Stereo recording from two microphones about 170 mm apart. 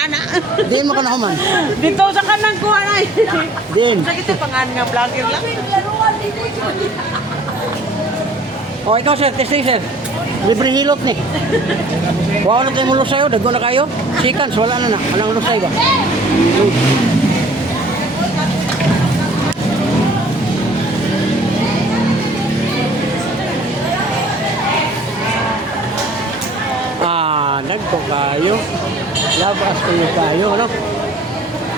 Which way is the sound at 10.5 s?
25° right (ahead or behind).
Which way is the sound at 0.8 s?
25° right (ahead or behind).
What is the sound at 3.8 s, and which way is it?
Speech, 25° right (ahead or behind).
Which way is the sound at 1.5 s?
10° right (ahead or behind).